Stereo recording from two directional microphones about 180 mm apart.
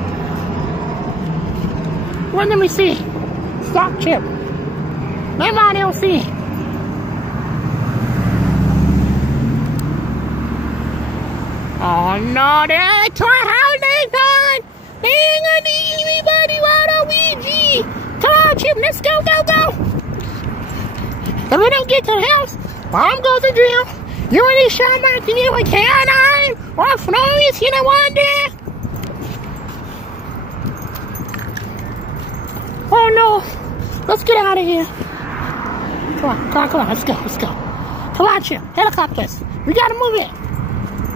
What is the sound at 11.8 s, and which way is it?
Speech, 5° left (ahead or behind).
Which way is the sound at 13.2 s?
10° right (ahead or behind).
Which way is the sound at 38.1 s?
15° left (ahead or behind).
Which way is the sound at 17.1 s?
15° left (ahead or behind).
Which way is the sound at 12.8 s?
30° right (ahead or behind).